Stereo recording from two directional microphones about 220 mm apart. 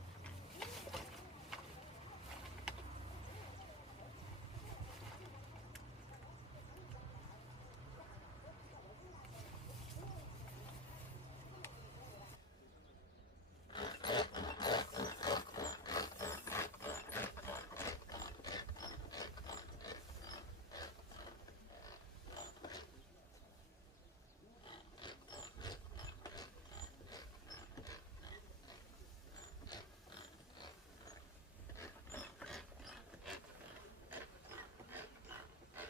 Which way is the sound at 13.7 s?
20° left (ahead or behind).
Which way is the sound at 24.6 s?
20° left (ahead or behind).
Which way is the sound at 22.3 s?
20° left (ahead or behind).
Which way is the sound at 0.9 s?
Centre (ahead or behind).